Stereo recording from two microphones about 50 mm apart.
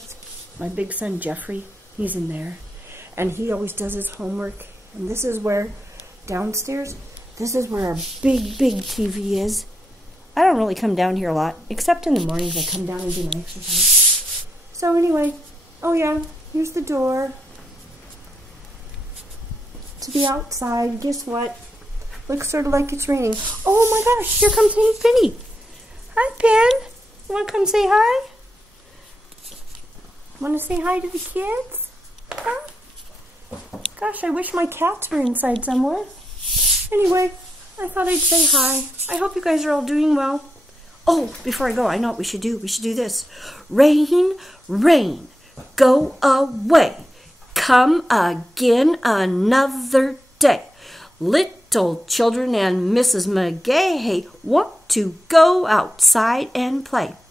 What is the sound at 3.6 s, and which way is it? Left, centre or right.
A woman's voice, right.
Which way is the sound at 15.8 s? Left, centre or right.
Right.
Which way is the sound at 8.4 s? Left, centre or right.
Centre.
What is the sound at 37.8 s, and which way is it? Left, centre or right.
A woman's voice, right.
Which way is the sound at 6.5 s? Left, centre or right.
Right.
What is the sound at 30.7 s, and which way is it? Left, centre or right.
A woman's voice, right.